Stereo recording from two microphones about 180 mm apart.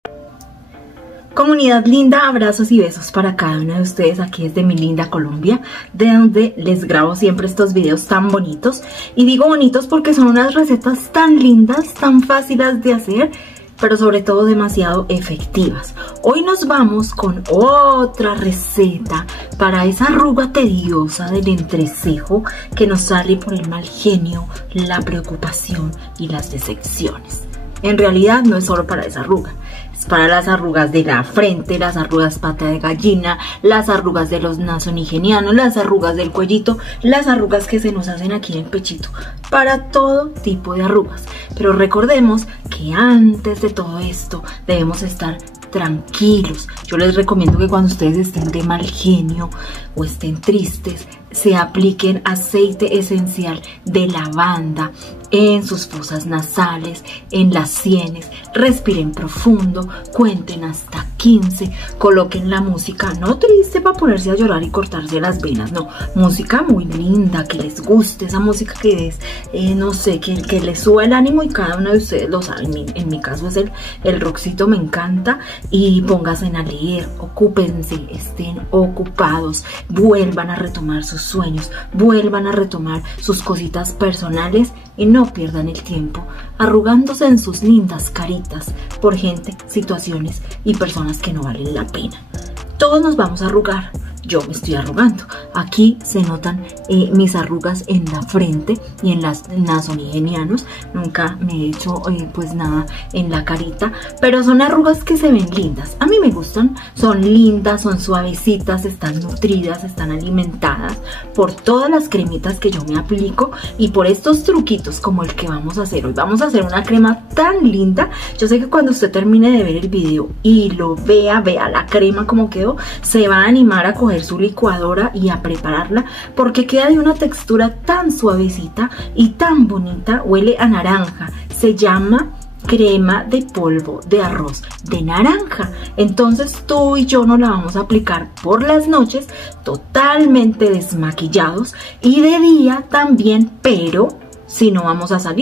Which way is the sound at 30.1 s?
5° right (ahead or behind).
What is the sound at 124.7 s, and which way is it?
A woman's voice, 10° right (ahead or behind).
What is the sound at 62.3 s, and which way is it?
A woman's voice, centre (ahead or behind).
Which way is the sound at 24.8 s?
Centre (ahead or behind).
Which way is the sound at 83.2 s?
10° right (ahead or behind).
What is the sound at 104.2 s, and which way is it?
Speech, 5° right (ahead or behind).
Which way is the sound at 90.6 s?
10° right (ahead or behind).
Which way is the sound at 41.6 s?
10° right (ahead or behind).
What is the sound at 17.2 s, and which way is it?
A woman's voice, centre (ahead or behind).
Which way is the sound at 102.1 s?
15° right (ahead or behind).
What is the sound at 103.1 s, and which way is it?
A woman's voice, 5° right (ahead or behind).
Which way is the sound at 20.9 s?
5° right (ahead or behind).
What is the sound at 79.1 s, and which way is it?
Speech, 10° right (ahead or behind).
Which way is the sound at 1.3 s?
5° right (ahead or behind).